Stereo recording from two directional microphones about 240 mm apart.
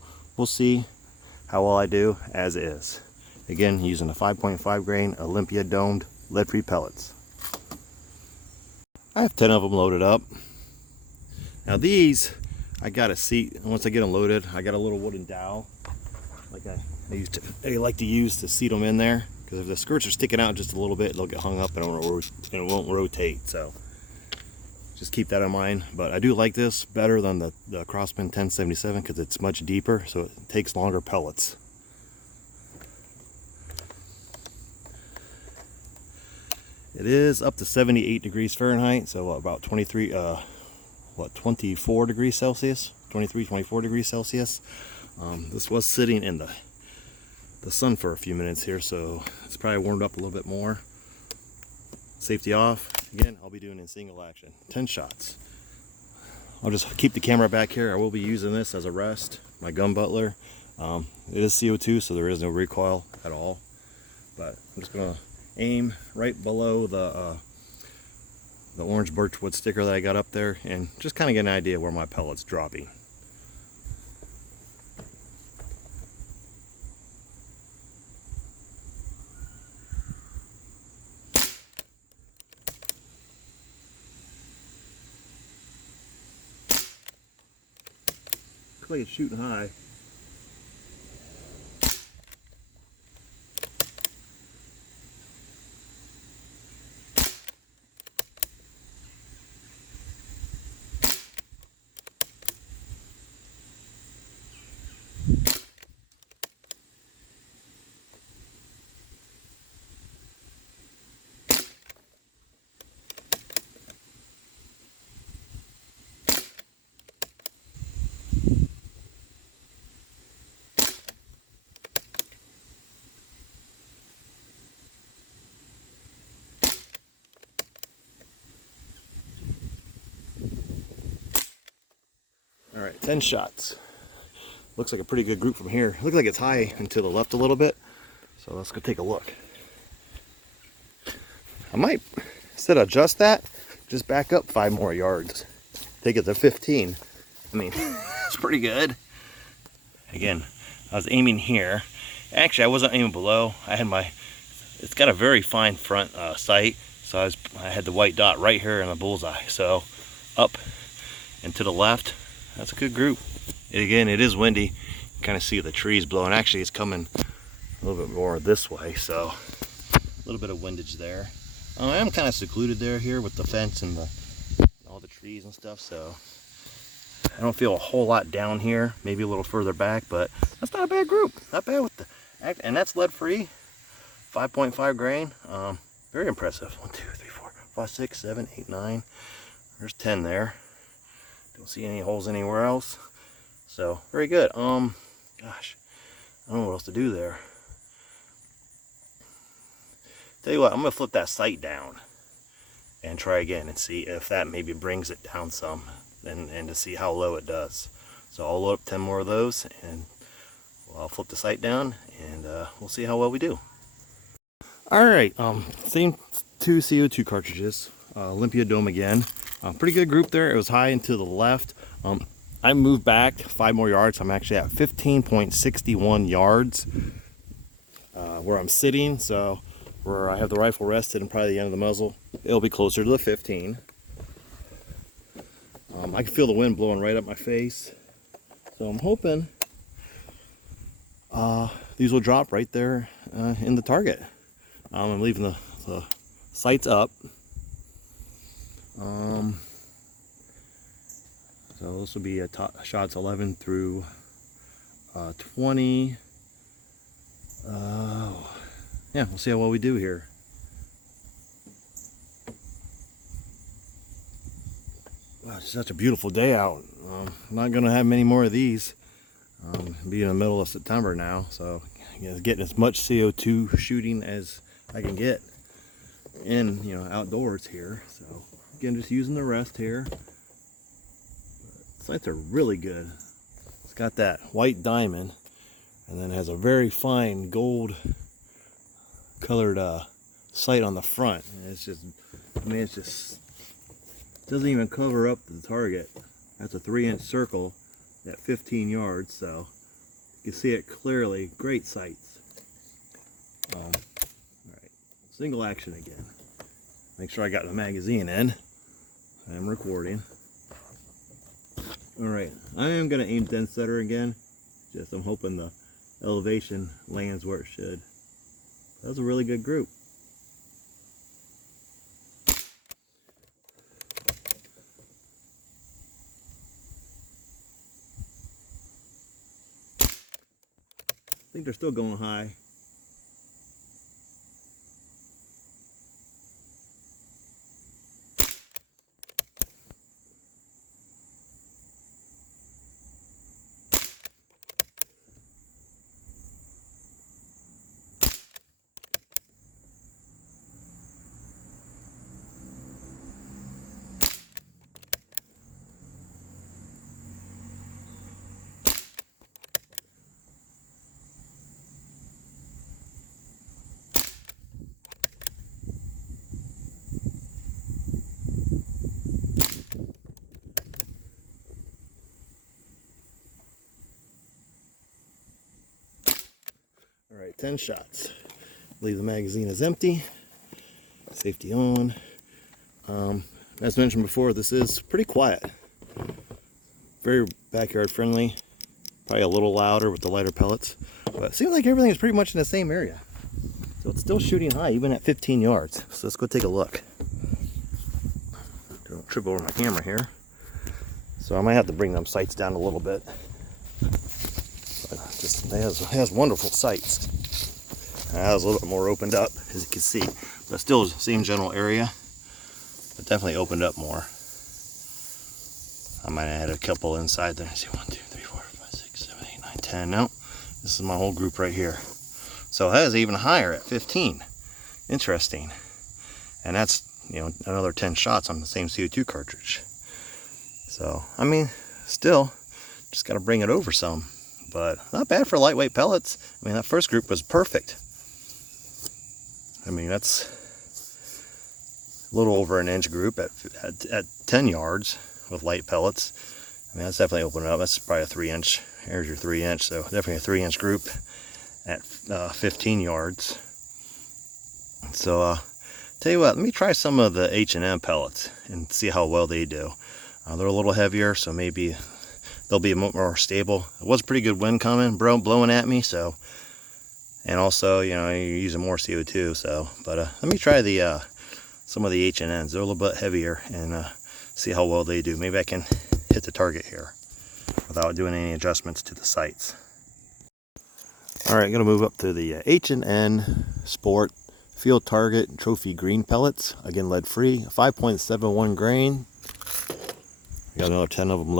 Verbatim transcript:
We'll see how well I do as is. Again, using a five point five grain Olympia domed lead-free pellets. I have ten of them loaded up. Now these, I got a seat. Once I get them loaded, I got a little wooden dowel. Like I, I used to, I like to use to seat them in there. Because if the skirts are sticking out just a little bit, they'll get hung up and it won't rotate. So just keep that in mind. But I do like this better than the, the Crosman ten seventy-seven because it's much deeper, so it takes longer pellets. It is up to seventy-eight degrees Fahrenheit, so about twenty-three, uh, what, twenty-four degrees Celsius, twenty-three, twenty-four degrees Celsius. Um, this was sitting in the the sun for a few minutes here, so it's probably warmed up a little bit more. Safety off. Again, I'll be doing in single action, ten shots. I'll just keep the camera back here. I will be using this as a rest, my gun butler. Um, it is C O two, so there is no recoil at all. But I'm just gonna aim right below the uh, the orange birchwood sticker that I got up there, and just kind of get an idea where my pellet's dropping. Looks like it's shooting high. All right, ten shots. Looks like a pretty good group from here. Looks like it's high and to the left a little bit. So let's go take a look. I might, instead of adjust that, just back up five more yards. Take it to fifteen. I mean, it's pretty good. Again, I was aiming here. Actually, I wasn't aiming below. I had my, it's got a very fine front uh, sight. So I was, I had the white dot right here in the bullseye. So up and to the left. That's a good group. Again, it is windy. You kind of see the trees blowing. Actually, it's coming a little bit more this way, so a little bit of windage there. Uh, I am kind of secluded there here with the fence and the all the trees and stuff, so I don't feel a whole lot down here. Maybe a little further back, but that's not a bad group. Not bad with the, and that's lead-free, five point five grain. Um, very impressive. One, two, three, four, five, six, seven, eight, nine. There's ten there. Don't see any holes anywhere else, so very good. Um gosh, I don't know what else to do there. Tell you what, I'm gonna flip that sight down and try again and see if that maybe brings it down some, and, and to see how low it does. So I'll load up ten more of those, and I'll flip the sight down, and uh, we'll see how well we do. All right, um same two C O two cartridges, uh, Olympia Dome again. Uh, pretty good group there. It was high and to the left. Um, I moved back five more yards. I'm actually at fifteen point six one yards uh, where I'm sitting. So where I have the rifle rested and probably the end of the muzzle, it'll be closer to the fifteen. Um, I can feel the wind blowing right up my face. So I'm hoping uh, these will drop right there uh, in the target. Um, I'm leaving the, the sights up. Um, so this will be a top, shots eleven through uh, twenty, Uh, yeah, we'll see how well we do here. Wow, it's such a beautiful day out. Um, I'm not going to have many more of these. Um, be in the middle of September now, so you know, getting as much C O two shooting as I can get in, you know, outdoors here. So again, just using the rest here. Sights are really good. It's got that white diamond, and then has a very fine gold colored uh, sight on the front. And it's just, I mean, it's just doesn't even cover up the target. That's a three-inch circle at fifteen yards, so you can see it clearly. Great sights. Uh, all right, single action again. Make sure I got the magazine in. I'm recording. All right, I am going to aim dead center again. Just I'm hoping the elevation lands where it should. That was a really good group. I think they're still going high. All right, ten shots. I believe the magazine is empty. Safety on. Um, as mentioned before, this is pretty quiet. Very backyard friendly. Probably a little louder with the lighter pellets. But it seems like everything is pretty much in the same area. So it's still shooting high, even at fifteen yards. So let's go take a look. Don't trip over my camera here. So I might have to bring them sights down a little bit. Just, it has, it has wonderful sights. It has a little bit more opened up, as you can see, but still the same general area, but definitely opened up more. I might have had a couple inside there. See, one, two, three, four, five, six, seven, eight, nine, ten. No, this is my whole group right here. So that is even higher at fifteen. Interesting. And that's, you know, another ten shots on the same C O two cartridge. So, I mean, still, just got to bring it over some. But not bad for lightweight pellets. I mean, that first group was perfect. I mean, that's a little over an inch group at, at, at ten yards with light pellets. I mean, that's definitely opening up. That's probably a three inch. Here's your three inch. So definitely a three inch group at uh, fifteen yards. So, uh, tell you what, let me try some of the H and M pellets and see how well they do. Uh, they're a little heavier, so maybe they'll be more stable. It was a pretty good wind coming, bro, blowing at me, so, and also, you know, you're using more C O two, so, but uh, let me try the uh, some of the H and Ns. They're a little bit heavier, and uh, see how well they do. Maybe I can hit the target here without doing any adjustments to the sights. All right, I'm gonna move up to the uh, H and N Sport Field Target Trophy Green pellets. Again, lead free, five point seven one grain. I got another ten of them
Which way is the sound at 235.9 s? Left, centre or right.
Left.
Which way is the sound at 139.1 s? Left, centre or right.
Right.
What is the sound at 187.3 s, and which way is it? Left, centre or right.
Speech, centre.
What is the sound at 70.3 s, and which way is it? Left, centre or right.
Speech, left.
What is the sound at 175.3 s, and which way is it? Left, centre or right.
Speech, centre.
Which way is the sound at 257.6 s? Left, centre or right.
Left.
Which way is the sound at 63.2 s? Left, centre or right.
Left.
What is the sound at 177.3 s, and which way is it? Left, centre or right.
Speech, centre.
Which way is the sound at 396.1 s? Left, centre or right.
Centre.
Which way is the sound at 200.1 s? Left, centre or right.
Centre.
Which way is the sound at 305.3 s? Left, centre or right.
Left.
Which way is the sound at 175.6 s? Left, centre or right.
Centre.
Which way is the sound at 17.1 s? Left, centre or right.
Left.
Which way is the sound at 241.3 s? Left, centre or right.
Left.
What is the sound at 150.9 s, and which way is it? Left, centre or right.
Speech, centre.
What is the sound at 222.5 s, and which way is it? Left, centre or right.
Speech, left.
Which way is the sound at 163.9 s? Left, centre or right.
Centre.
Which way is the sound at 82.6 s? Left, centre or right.
Left.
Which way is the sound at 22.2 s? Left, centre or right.
Centre.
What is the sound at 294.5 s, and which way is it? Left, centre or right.
Speech, left.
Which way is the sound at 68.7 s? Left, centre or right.
Left.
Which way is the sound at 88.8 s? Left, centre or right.
Left.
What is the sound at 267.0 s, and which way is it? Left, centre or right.
Speech, left.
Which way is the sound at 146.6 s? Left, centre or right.
Centre.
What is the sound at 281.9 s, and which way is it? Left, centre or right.
Speech, left.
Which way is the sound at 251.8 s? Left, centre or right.
Left.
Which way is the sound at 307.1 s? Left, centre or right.
Left.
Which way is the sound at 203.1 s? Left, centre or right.
Centre.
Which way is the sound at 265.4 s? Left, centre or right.
Left.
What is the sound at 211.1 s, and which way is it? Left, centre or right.
Speech, centre.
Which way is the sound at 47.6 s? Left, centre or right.
Left.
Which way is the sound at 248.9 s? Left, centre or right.
Left.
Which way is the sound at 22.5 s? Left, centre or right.
Left.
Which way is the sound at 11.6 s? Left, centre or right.
Left.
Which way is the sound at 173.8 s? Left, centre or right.
Right.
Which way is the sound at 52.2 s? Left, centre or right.
Left.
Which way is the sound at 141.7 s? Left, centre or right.
Centre.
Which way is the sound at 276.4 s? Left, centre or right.
Left.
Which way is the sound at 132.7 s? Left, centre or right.
Left.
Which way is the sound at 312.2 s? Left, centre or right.
Left.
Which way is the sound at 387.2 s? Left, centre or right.
Left.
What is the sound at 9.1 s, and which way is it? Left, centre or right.
Speech, left.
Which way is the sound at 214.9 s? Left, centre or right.
Left.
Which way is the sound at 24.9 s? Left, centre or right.
Left.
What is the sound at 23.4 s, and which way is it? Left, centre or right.
Speech, left.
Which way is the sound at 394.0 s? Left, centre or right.
Left.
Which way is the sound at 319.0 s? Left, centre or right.
Left.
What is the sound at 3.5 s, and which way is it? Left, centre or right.
Speech, left.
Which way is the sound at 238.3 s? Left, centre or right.
Left.